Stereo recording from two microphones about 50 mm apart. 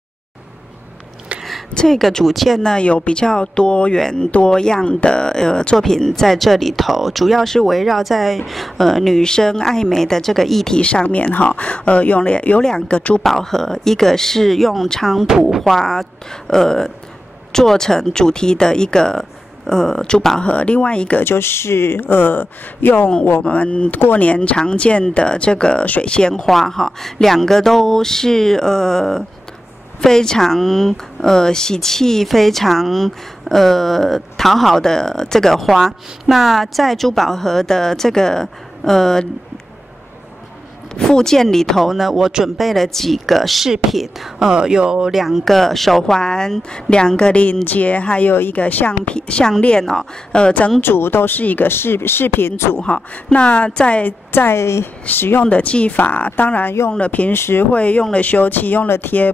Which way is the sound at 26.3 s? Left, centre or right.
Centre.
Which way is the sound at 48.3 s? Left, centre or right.
Left.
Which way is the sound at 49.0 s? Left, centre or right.
Left.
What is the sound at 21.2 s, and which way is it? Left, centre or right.
Speech, left.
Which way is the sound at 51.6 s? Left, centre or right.
Left.